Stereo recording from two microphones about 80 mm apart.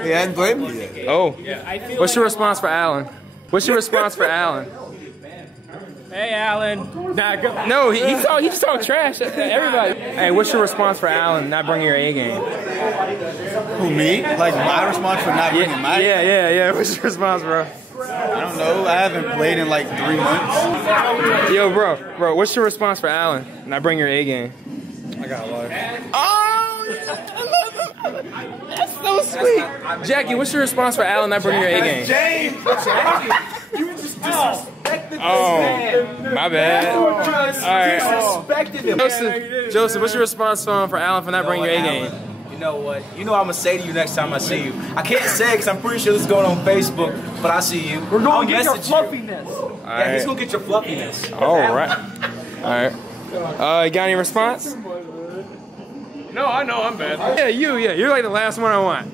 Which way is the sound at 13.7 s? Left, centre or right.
Centre.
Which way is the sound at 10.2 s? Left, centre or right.
Right.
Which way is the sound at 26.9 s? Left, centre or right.
Left.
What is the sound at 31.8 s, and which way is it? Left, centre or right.
Speech, centre.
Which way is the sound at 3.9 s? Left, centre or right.
Left.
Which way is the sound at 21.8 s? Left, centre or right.
Centre.